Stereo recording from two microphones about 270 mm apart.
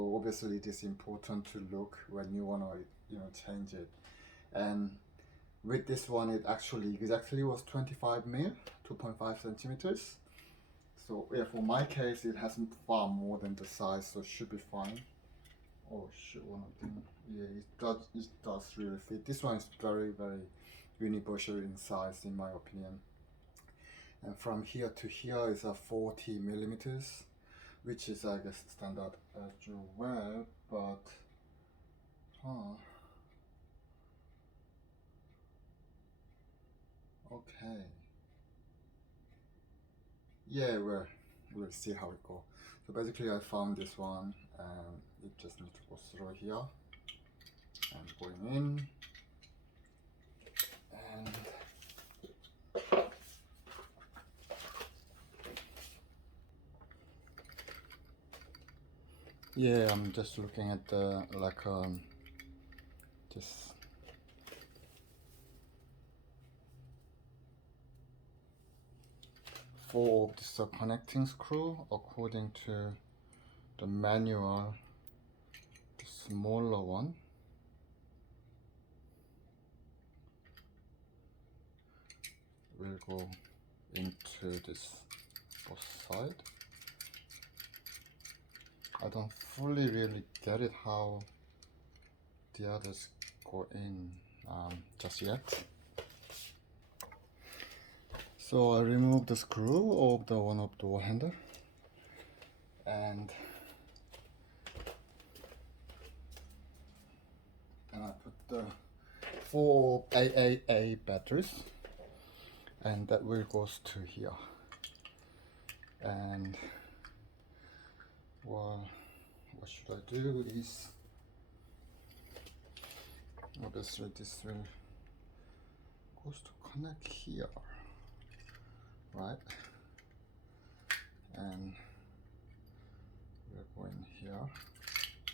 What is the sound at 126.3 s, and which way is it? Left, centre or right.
Speech, centre.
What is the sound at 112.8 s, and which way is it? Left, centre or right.
Speech, right.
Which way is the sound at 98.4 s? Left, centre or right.
Right.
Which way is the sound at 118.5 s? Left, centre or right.
Right.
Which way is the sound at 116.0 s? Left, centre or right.
Right.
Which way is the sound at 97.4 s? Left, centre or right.
Centre.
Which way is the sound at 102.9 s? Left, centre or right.
Right.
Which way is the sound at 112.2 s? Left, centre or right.
Centre.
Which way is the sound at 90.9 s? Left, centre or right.
Right.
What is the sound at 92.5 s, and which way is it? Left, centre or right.
Speech, right.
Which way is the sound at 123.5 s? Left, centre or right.
Centre.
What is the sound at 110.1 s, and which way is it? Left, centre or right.
Speech, centre.